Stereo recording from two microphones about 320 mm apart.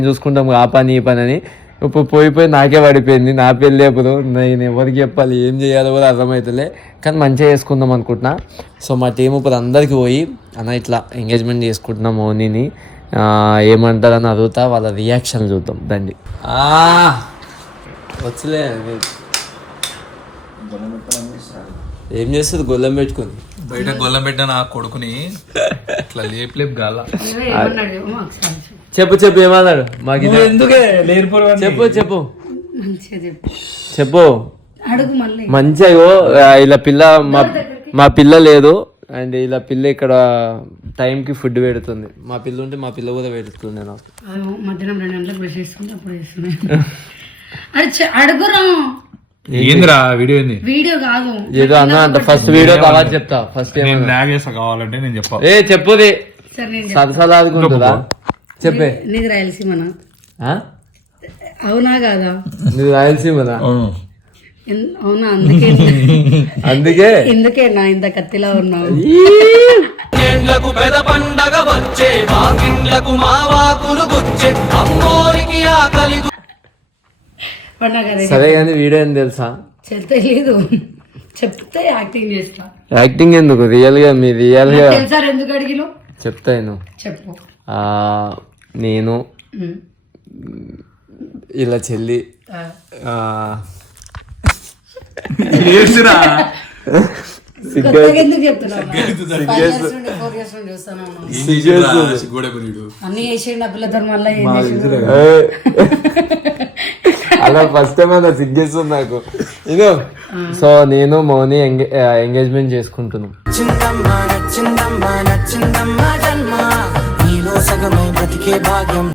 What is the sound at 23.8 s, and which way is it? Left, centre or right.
A man's voice, centre.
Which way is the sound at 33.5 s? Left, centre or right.
Centre.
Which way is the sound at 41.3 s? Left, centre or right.
Centre.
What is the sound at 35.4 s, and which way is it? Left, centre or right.
A man's voice, centre.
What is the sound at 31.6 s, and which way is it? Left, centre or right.
A man's voice, centre.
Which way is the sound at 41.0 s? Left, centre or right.
Centre.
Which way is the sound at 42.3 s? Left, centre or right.
Right.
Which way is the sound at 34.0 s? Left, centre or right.
Centre.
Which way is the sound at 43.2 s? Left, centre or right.
Centre.